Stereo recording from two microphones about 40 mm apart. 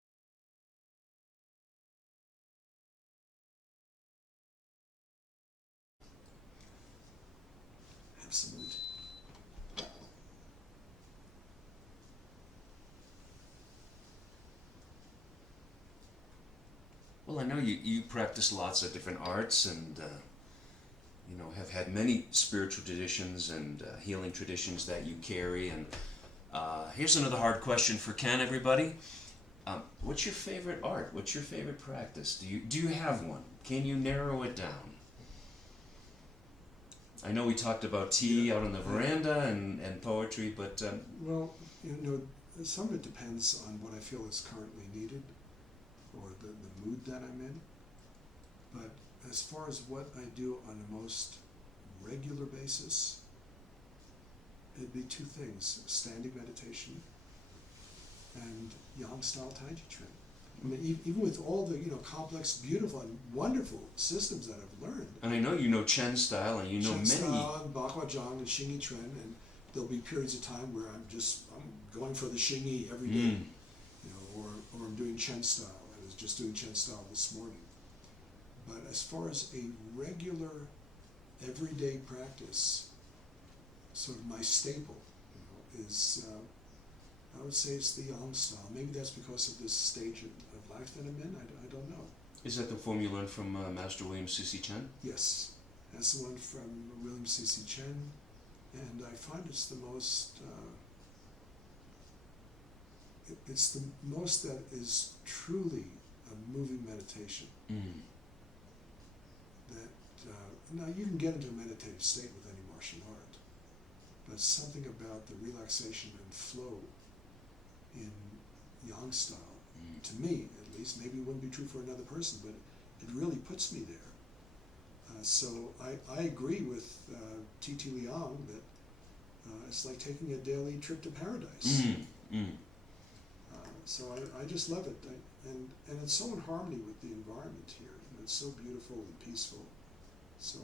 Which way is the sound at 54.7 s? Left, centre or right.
Right.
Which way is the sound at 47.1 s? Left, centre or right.
Centre.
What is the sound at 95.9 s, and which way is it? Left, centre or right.
A man's voice, centre.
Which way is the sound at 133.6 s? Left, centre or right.
Centre.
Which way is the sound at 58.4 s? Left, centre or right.
Centre.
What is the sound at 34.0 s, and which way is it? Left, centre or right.
Speech, centre.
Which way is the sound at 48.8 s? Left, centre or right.
Right.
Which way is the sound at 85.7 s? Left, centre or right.
Centre.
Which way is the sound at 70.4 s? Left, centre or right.
Right.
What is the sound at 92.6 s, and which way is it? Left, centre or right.
Speech, centre.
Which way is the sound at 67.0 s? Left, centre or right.
Centre.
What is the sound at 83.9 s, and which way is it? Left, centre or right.
Speech, right.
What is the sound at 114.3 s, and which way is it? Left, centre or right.
A man's voice, right.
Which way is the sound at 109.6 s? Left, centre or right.
Right.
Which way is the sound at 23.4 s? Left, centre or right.
Centre.